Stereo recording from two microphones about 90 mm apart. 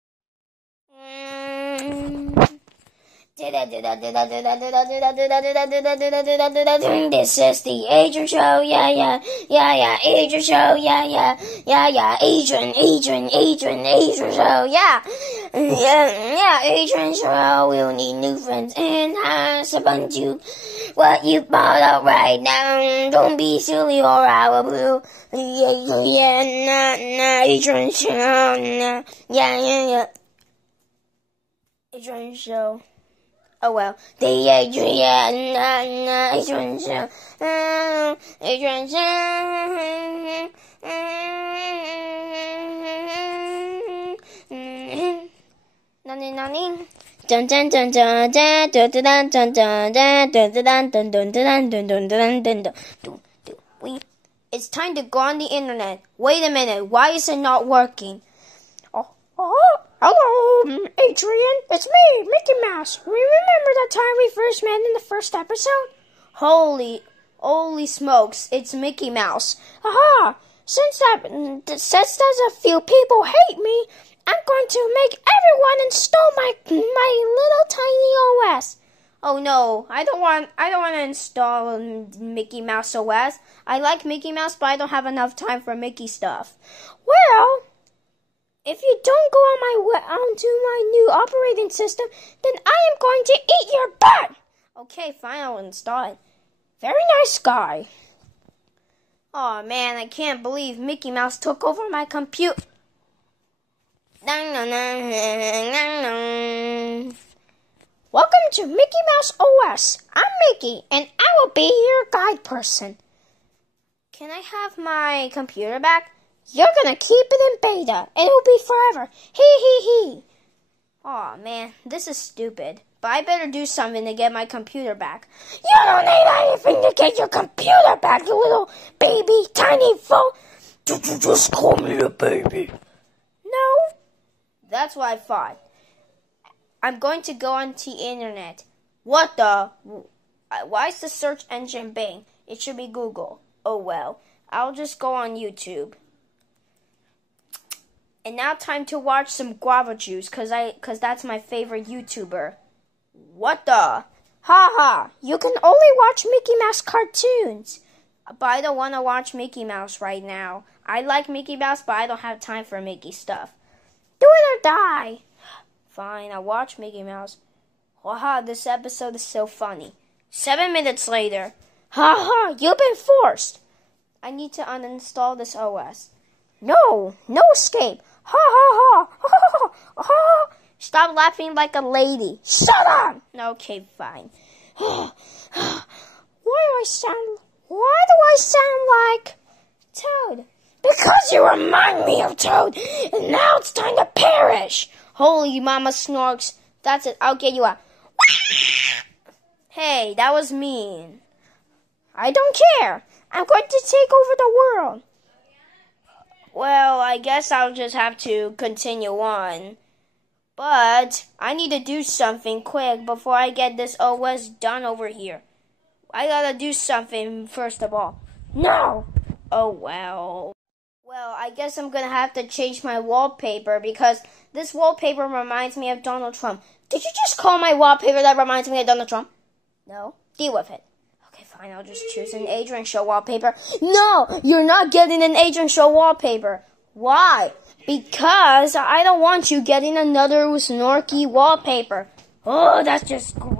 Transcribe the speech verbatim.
This is the Adrian Show, yeah, yeah, yeah, yeah, Adrian Show, yeah, yeah, yeah, yeah, Adrian, Adrian, Adrian, Adrian Show, yeah, yeah, yeah, Adrian Show, we'll need new friends and has a bunch of what you bought out right now, don't be silly or I will blue, yeah, yeah, nah, nah, Adrian Show, nah, yeah, yeah, yeah, Adrian Show. Oh well, the Adrian, uh, uh, Adrian Show, uh, Adrian Show, nani nani, dun dun dun dun dun dun dun dun dun dun dun dun dun dun dun dun dun dun dun. We, it's time to go on the internet. Wait a minute, why is it not working? Oh, oh. Hello, Adrian. It's me, Mickey Mouse. Remember that time we first met in the first episode? Holy, holy smokes, it's Mickey Mouse. Aha! Since that, since there's a few people hate me, I'm going to make everyone install my my little tiny O S. Oh no, I don't want I don't want to install Mickey Mouse O S. I like Mickey Mouse, but I don't have enough time for Mickey stuff. Well, if you don't go on my onto my new operating system, then I am going to eat your butt! Okay, fine, I'll install it. Very nice guy. Oh man, I can't believe Mickey Mouse took over my computer. Welcome to Mickey Mouse O S. I'm Mickey, and I will be your guide person. Can I have my computer back? You're gonna keep it in beta, and it'll be forever. Hee hee hee. Aw, man, this is stupid. But I better do something to get my computer back. You don't need anything to get your computer back, you little baby, tiny fool. Did you just call me a baby? No. That's what I thought. I'm going to go on the internet. What the? Why is the search engine Bing? It should be Google. Oh well. I'll just go on YouTube. And now time to watch some Guava Juice, cause I, cause that's my favorite YouTuber. What the? Ha ha! You can only watch Mickey Mouse cartoons. But I don't want to watch Mickey Mouse right now. I like Mickey Mouse, but I don't have time for Mickey stuff. Do it or die. Fine, I'll watch Mickey Mouse. Haha, this episode is so funny. Seven minutes later. Haha, you've been forced. I need to uninstall this O S. No, no escape. Ha ha ha, ha ha ha. Stop laughing like a lady. Shut up. Okay, fine. Why do I sound, why do I sound like Toad? Because you remind me of Toad, and now it's time to perish. Holy mama snorks. That's it, I'll get you out. Hey, that was mean. I don't care. I'm going to take over the world. Well, I guess I'll just have to continue on. But I need to do something quick before I get this O S done over here. I gotta do something first of all. No! Oh, well. Well, I guess I'm gonna have to change my wallpaper because this wallpaper reminds me of Donald Trump. Did you just call my wallpaper that reminds me of Donald Trump? No? Deal with it. Okay, fine, I'll just choose an Adrian Show wallpaper. No! You're not getting an Adrian Show wallpaper. Why? Because I don't want you getting another Snorky wallpaper. Oh, that's just great.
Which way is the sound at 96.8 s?
20° left (ahead or behind).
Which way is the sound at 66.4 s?
5° left (ahead or behind).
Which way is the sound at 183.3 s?
Centre (ahead or behind).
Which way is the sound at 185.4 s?
20° left (ahead or behind).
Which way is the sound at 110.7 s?
55° left (ahead or behind).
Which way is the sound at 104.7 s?
10° left (ahead or behind).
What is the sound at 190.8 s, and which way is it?
Speech, 30° left (ahead or behind).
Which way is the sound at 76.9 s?
30° left (ahead or behind).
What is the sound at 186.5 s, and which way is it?
Speech, 60° left (ahead or behind).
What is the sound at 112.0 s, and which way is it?
Speech, 35° left (ahead or behind).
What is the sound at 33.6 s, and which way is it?
Speech, 15° left (ahead or behind).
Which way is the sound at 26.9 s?
15° left (ahead or behind).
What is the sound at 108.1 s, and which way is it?
A woman's voice, 50° left (ahead or behind).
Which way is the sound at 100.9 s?
10° left (ahead or behind).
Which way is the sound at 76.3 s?
25° left (ahead or behind).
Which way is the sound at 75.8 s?
45° left (ahead or behind).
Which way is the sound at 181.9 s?
40° left (ahead or behind).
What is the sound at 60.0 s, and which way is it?
Wail, 35° left (ahead or behind).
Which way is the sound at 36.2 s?
20° right (ahead or behind).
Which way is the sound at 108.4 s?
30° left (ahead or behind).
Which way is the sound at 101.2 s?
25° left (ahead or behind).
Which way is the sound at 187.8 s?
35° left (ahead or behind).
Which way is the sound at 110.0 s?
40° left (ahead or behind).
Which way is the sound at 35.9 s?
35° right (ahead or behind).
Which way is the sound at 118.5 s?
45° left (ahead or behind).